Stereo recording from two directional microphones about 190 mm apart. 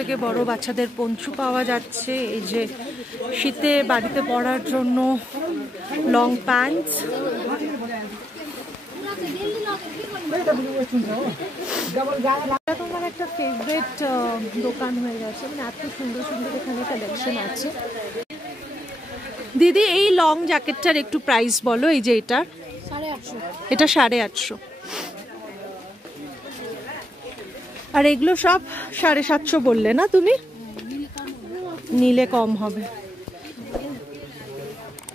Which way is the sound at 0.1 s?
Centre (ahead or behind).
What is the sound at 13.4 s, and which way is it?
Speech, 15° left (ahead or behind).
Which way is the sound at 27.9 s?
Centre (ahead or behind).